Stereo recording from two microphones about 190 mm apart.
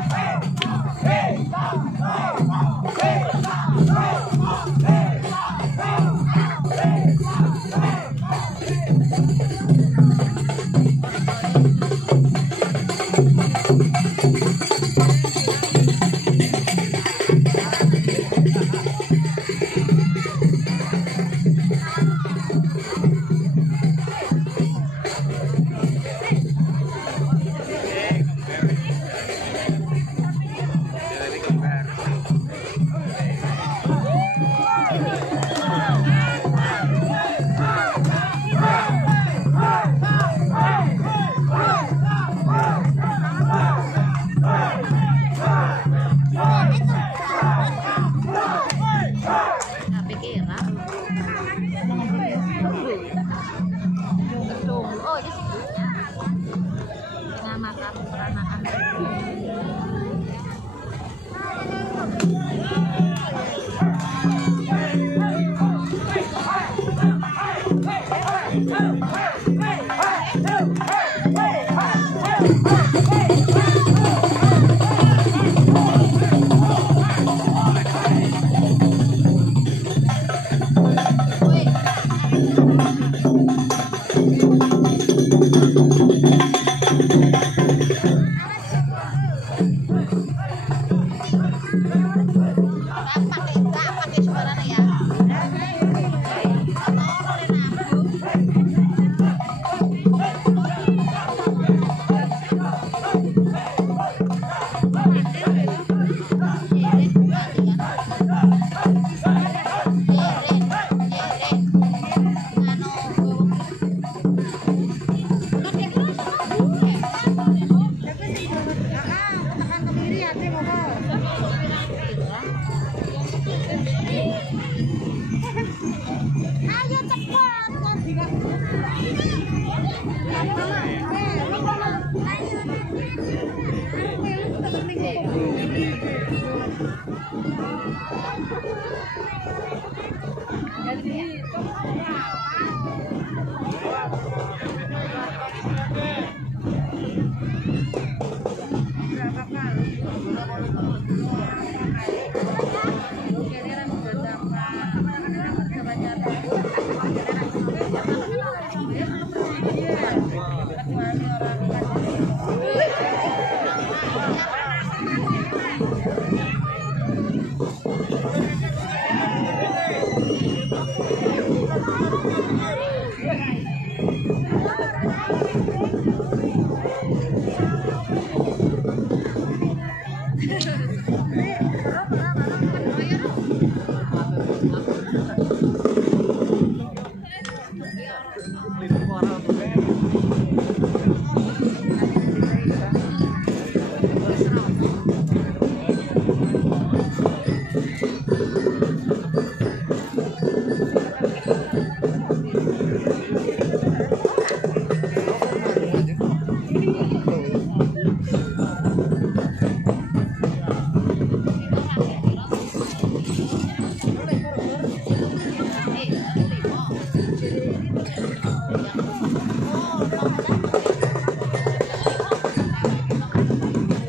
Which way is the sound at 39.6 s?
10° left (ahead or behind).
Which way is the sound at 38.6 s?
10° left (ahead or behind).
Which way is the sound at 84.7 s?
20° left (ahead or behind).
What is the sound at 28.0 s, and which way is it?
Music, 45° left (ahead or behind).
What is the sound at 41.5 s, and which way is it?
Music, 10° left (ahead or behind).